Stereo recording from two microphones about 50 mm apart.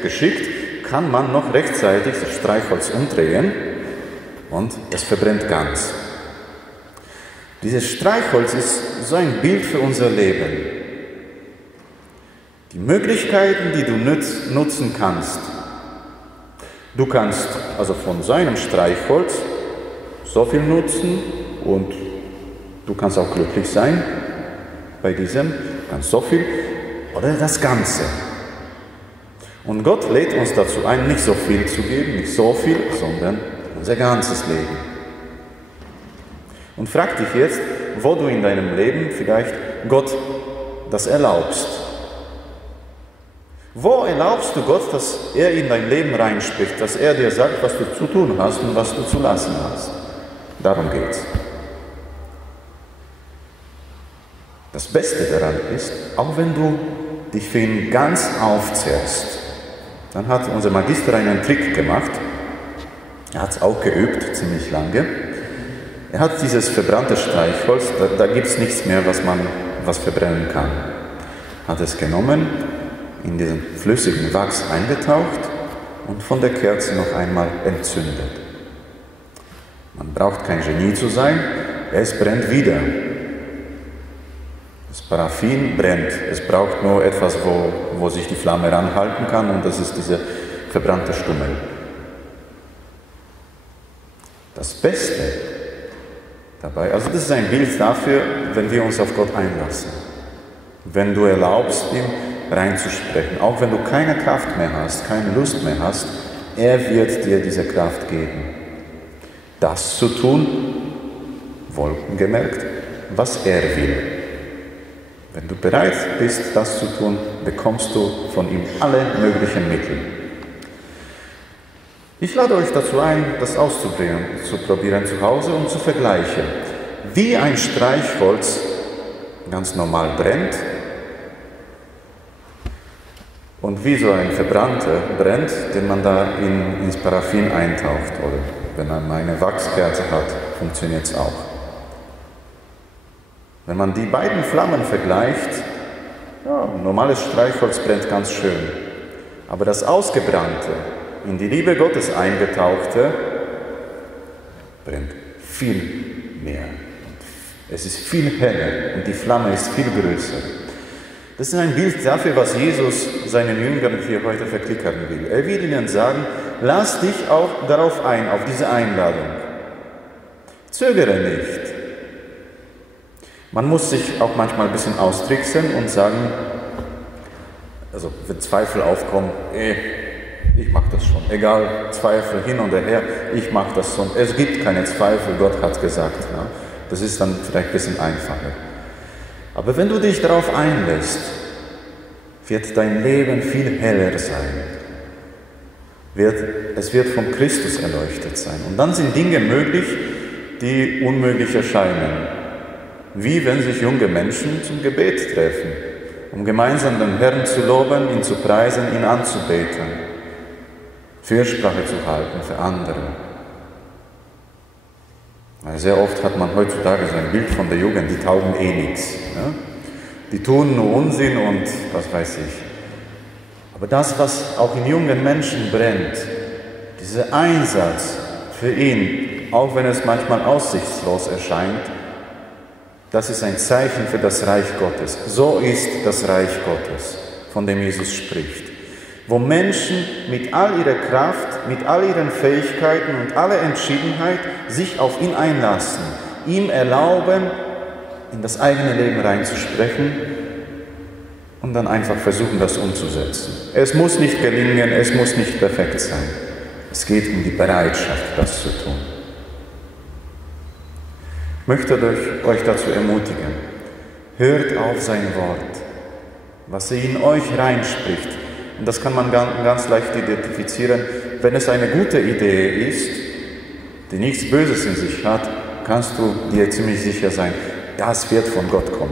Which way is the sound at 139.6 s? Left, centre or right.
Centre.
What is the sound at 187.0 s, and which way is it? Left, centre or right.
A man's voice, centre.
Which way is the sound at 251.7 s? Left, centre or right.
Centre.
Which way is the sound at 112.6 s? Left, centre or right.
Centre.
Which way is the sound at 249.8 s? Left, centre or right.
Centre.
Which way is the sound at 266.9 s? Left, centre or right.
Centre.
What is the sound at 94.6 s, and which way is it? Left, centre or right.
A man's voice, centre.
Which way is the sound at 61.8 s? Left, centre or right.
Centre.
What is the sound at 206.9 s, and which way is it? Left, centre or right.
A man's voice, centre.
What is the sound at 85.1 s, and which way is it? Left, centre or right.
A man's voice, centre.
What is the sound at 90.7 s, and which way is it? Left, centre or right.
A man's voice, centre.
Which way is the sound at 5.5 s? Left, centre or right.
Centre.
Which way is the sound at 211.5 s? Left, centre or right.
Centre.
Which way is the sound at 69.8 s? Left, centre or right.
Centre.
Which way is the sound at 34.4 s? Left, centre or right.
Centre.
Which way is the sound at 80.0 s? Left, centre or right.
Centre.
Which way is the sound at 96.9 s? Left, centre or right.
Centre.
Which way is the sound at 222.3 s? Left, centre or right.
Centre.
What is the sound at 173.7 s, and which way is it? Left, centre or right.
A man's voice, centre.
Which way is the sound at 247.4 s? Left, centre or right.
Centre.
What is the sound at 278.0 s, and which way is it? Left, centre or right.
A man's voice, centre.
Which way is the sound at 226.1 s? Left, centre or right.
Centre.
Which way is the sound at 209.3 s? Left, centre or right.
Centre.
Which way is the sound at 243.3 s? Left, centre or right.
Centre.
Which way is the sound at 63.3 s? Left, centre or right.
Centre.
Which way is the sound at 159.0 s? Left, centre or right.
Centre.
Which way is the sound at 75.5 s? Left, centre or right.
Centre.